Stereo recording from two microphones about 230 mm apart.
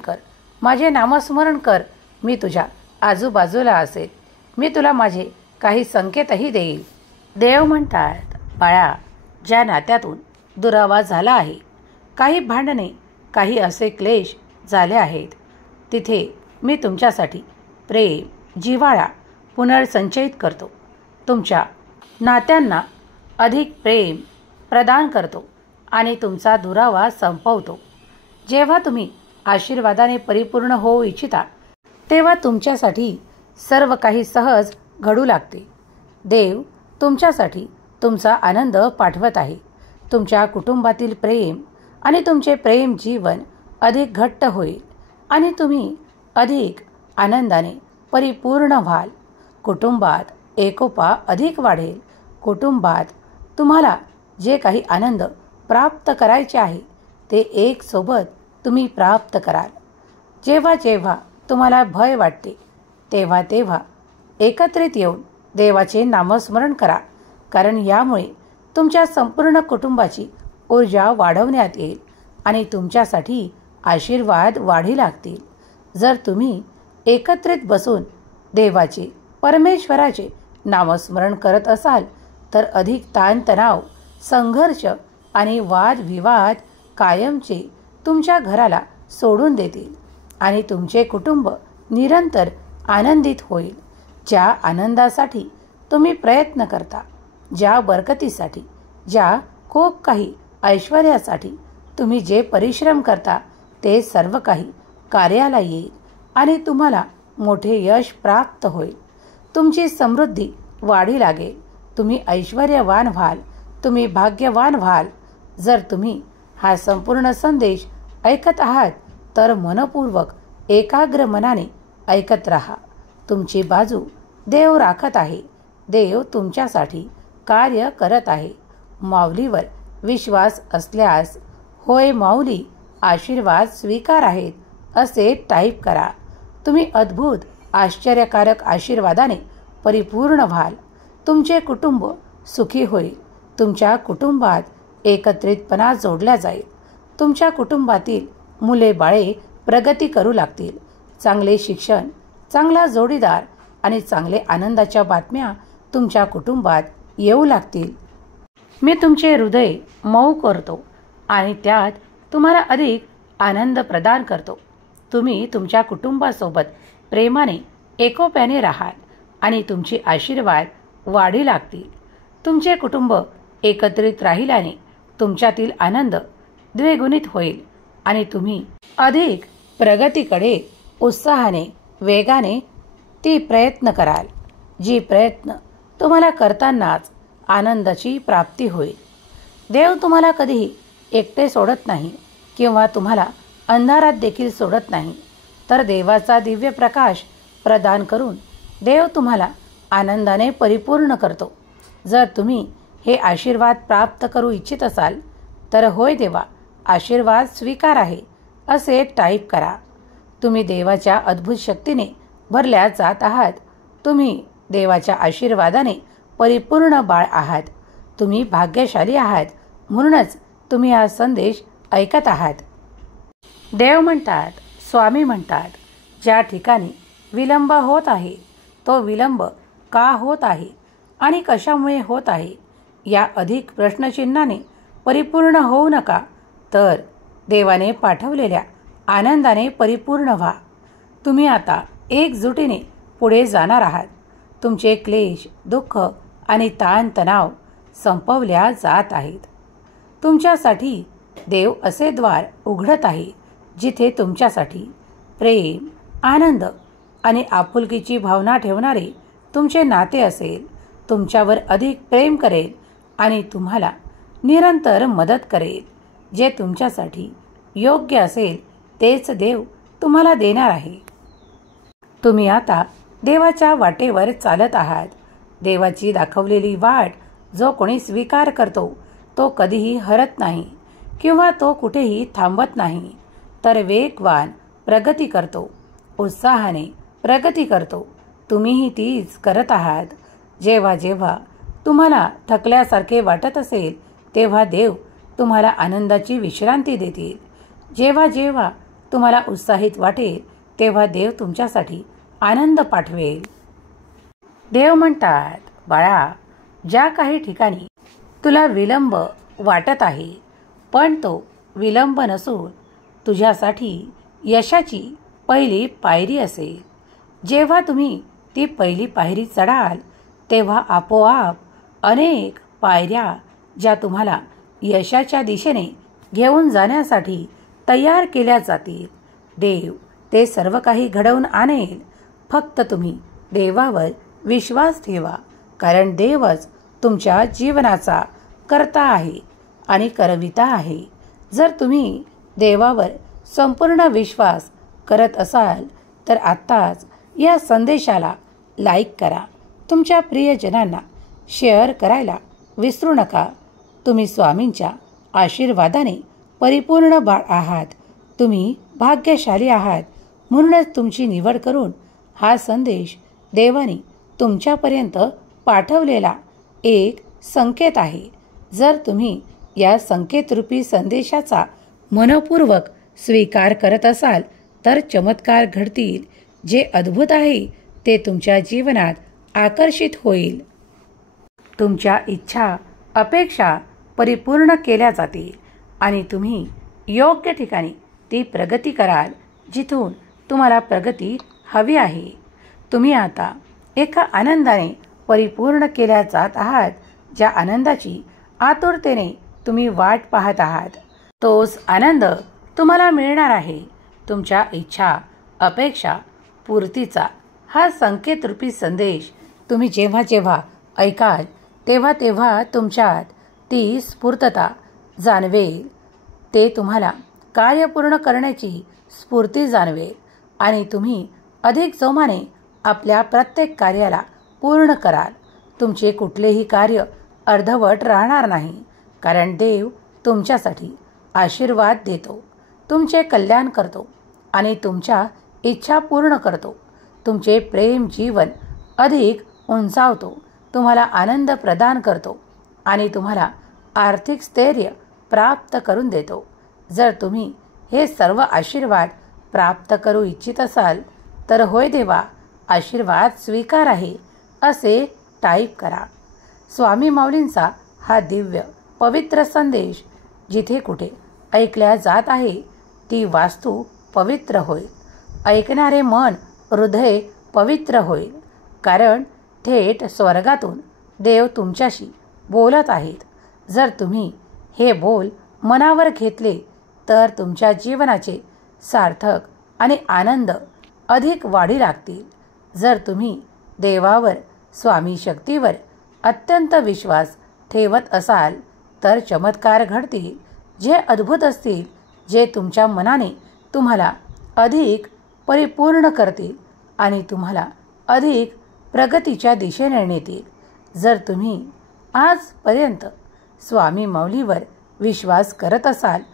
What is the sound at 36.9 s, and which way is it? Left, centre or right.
A woman's voice, centre.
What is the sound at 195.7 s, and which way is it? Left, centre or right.
A woman's voice, left.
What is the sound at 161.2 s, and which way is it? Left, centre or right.
A woman's voice, centre.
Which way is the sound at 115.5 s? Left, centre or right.
Left.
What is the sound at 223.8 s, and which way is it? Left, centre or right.
A woman's voice, centre.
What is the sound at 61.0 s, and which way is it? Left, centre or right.
A woman's voice, left.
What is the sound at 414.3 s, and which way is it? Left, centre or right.
A woman's voice, centre.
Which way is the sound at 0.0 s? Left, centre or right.
Centre.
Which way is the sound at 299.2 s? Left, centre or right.
Left.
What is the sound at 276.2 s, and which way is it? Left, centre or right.
A woman's voice, left.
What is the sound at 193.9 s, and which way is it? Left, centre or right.
A woman's voice, left.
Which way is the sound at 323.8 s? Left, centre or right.
Left.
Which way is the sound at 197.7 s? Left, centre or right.
Left.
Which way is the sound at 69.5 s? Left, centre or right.
Left.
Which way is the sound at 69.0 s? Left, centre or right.
Centre.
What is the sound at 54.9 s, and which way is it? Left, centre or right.
Speech, centre.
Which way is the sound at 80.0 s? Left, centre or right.
Left.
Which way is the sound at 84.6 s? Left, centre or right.
Left.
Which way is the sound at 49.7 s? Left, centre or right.
Centre.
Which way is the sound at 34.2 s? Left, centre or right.
Centre.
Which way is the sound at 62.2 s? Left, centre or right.
Left.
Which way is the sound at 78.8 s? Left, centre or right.
Left.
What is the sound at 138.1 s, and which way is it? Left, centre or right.
A woman's voice, left.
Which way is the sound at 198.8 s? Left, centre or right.
Left.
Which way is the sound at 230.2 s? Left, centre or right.
Left.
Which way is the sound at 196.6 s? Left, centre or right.
Centre.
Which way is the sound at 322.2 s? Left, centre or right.
Left.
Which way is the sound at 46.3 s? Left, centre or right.
Centre.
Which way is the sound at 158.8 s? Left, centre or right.
Centre.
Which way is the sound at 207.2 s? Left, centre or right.
Left.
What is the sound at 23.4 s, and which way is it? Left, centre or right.
A woman's voice, centre.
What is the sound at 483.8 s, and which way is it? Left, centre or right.
A woman's voice, centre.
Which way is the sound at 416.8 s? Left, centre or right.
Centre.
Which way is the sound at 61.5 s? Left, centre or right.
Centre.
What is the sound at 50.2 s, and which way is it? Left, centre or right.
A woman's voice, left.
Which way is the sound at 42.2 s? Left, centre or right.
Centre.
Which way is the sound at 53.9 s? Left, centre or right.
Left.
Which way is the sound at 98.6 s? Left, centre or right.
Left.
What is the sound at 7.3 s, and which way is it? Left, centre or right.
A woman's voice, centre.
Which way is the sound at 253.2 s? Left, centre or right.
Left.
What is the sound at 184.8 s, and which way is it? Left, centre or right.
A woman's voice, left.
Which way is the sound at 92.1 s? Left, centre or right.
Left.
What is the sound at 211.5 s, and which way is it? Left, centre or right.
A woman's voice, left.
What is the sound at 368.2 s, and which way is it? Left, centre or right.
A woman's voice, left.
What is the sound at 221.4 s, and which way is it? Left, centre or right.
A woman's voice, left.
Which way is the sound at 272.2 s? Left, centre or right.
Left.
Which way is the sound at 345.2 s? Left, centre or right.
Left.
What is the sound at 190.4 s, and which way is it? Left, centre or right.
A woman's voice, left.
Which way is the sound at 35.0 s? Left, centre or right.
Centre.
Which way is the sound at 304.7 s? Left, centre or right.
Centre.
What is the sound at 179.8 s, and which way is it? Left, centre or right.
A woman's voice, left.